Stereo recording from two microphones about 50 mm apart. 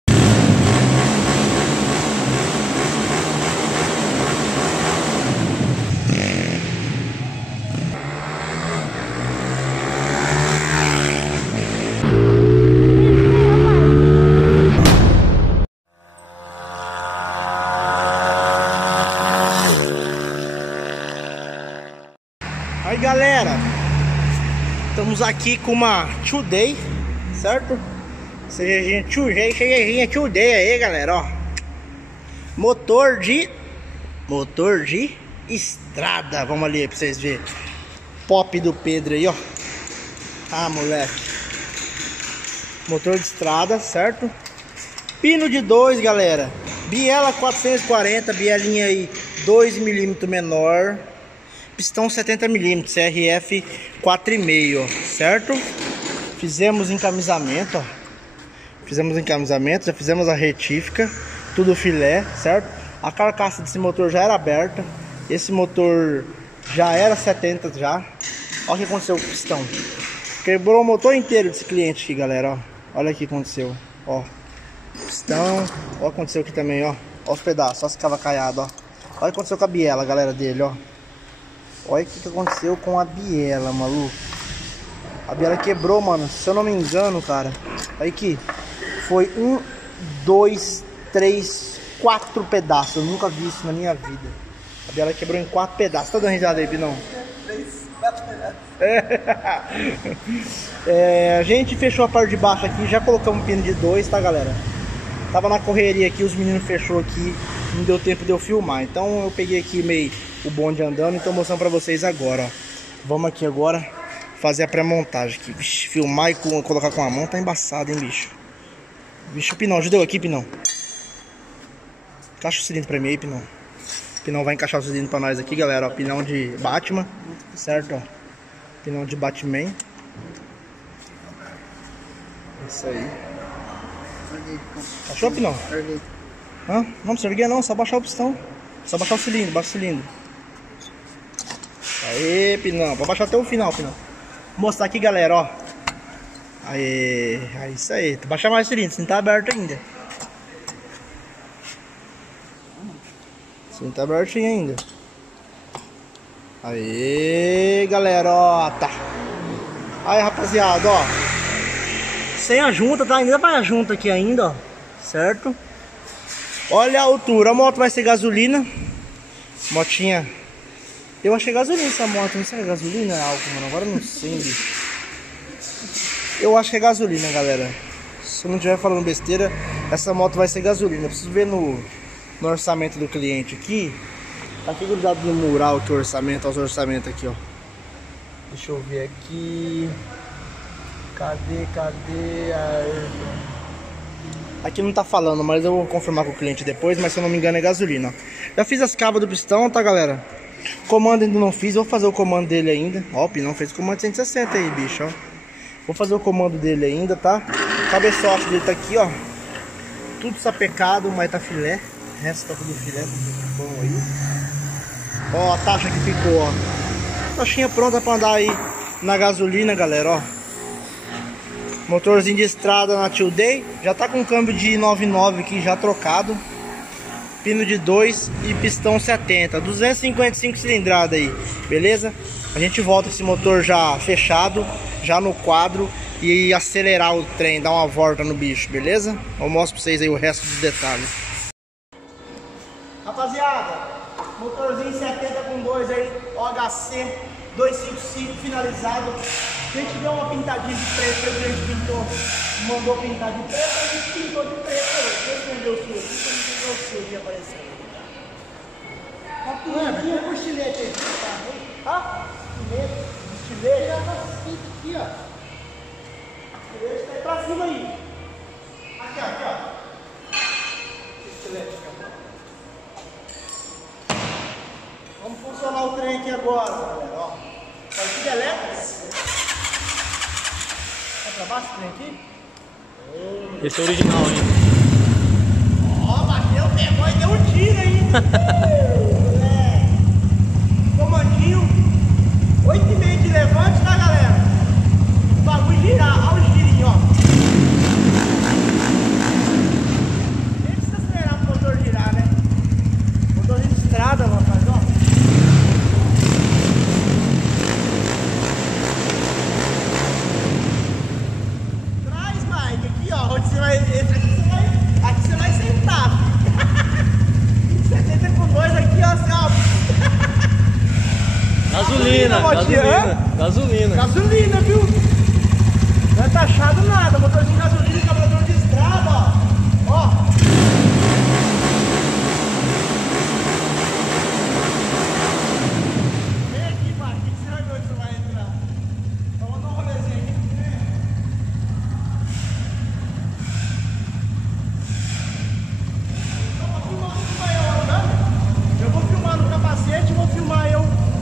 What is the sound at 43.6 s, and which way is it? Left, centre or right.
Speech, centre.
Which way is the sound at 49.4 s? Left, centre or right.
Centre.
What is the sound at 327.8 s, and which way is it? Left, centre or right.
Vehicle, centre.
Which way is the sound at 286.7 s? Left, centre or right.
Centre.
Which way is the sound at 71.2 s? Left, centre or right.
Centre.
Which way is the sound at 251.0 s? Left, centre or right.
Centre.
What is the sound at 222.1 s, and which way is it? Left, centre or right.
Speech, left.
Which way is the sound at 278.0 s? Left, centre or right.
Centre.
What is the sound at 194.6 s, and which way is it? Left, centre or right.
Speech, centre.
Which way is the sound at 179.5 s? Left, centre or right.
Centre.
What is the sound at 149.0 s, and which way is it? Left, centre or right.
Speech, centre.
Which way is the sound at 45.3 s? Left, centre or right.
Centre.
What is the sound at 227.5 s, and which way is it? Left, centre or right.
Speech, centre.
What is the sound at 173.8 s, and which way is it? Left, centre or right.
Speech, left.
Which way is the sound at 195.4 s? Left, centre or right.
Left.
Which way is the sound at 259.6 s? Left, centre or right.
Centre.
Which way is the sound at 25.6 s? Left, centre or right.
Left.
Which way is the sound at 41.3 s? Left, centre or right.
Centre.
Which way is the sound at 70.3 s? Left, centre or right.
Centre.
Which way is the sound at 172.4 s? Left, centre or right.
Left.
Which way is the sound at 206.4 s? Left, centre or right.
Centre.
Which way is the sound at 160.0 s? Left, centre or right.
Centre.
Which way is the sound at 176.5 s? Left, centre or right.
Centre.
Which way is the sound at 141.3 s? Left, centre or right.
Centre.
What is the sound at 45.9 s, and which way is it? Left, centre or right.
Speech, left.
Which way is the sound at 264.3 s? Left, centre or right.
Left.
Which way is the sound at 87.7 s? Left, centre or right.
Centre.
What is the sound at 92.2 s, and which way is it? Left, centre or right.
Speech, centre.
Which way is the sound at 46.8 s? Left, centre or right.
Left.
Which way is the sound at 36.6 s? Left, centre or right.
Centre.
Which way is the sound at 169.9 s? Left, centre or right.
Left.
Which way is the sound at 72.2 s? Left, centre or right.
Centre.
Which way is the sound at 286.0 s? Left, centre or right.
Centre.